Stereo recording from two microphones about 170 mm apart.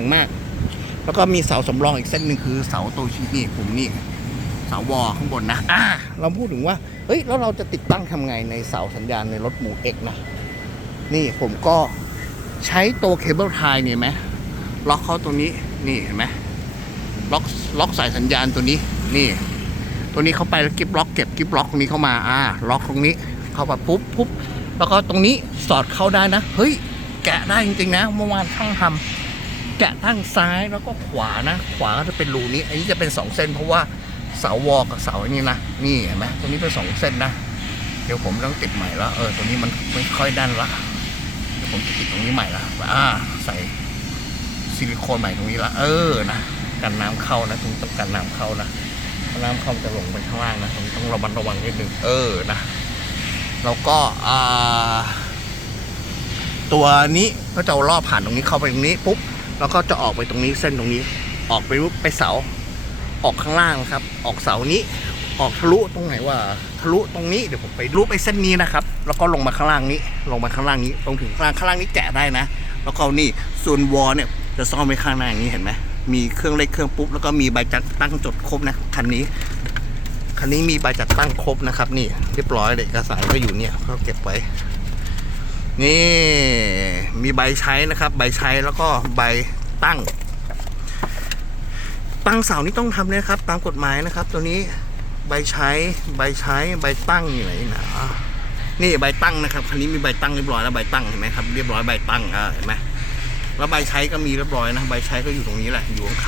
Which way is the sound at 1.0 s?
40° right (ahead or behind).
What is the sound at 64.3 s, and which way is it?
A man's voice, 5° right (ahead or behind).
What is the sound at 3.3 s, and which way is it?
Speech, 5° left (ahead or behind).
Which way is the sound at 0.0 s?
55° right (ahead or behind).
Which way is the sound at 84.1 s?
25° right (ahead or behind).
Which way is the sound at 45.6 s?
5° right (ahead or behind).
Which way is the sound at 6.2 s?
45° right (ahead or behind).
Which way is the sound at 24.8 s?
35° right (ahead or behind).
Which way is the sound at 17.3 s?
5° right (ahead or behind).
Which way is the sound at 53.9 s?
25° right (ahead or behind).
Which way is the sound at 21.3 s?
20° right (ahead or behind).